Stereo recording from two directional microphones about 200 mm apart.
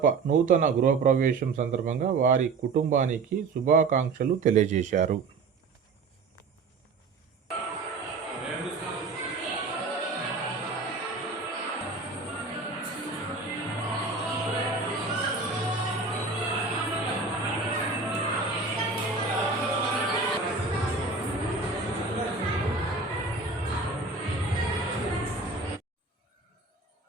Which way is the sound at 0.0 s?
40° right (ahead or behind).